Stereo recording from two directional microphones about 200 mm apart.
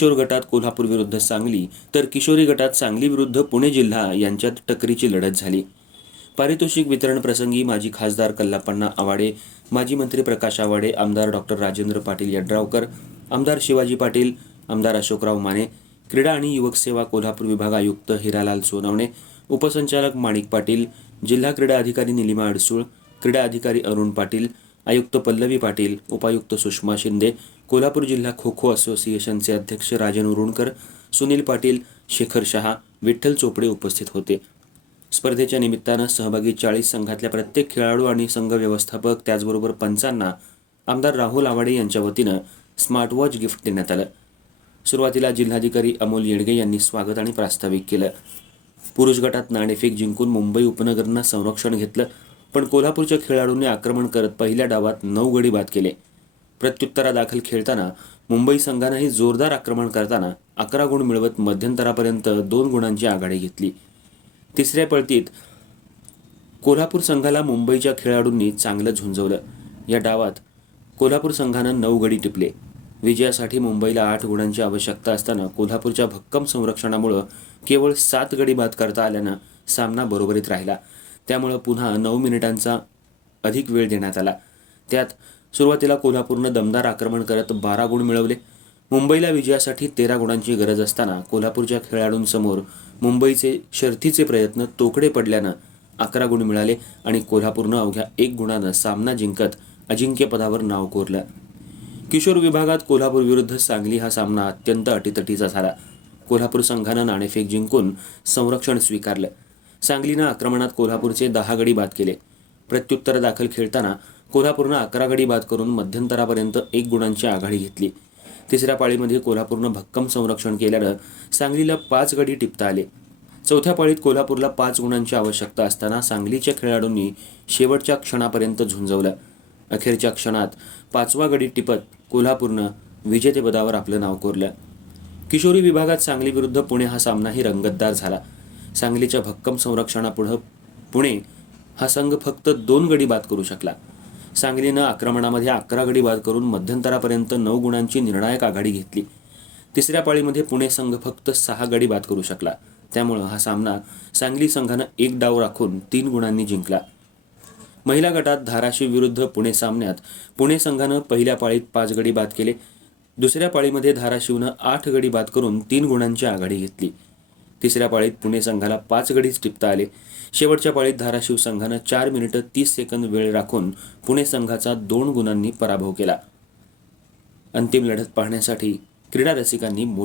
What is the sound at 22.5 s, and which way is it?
Speech, 40° left (ahead or behind).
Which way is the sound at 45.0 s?
40° left (ahead or behind).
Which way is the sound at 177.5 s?
40° left (ahead or behind).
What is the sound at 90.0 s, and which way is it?
Speech, 40° left (ahead or behind).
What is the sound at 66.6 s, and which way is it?
Speech, 40° left (ahead or behind).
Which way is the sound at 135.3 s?
40° left (ahead or behind).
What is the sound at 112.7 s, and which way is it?
Speech, 40° left (ahead or behind).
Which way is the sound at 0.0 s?
35° left (ahead or behind).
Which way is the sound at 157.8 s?
40° left (ahead or behind).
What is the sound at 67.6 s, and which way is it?
Speech, 40° left (ahead or behind).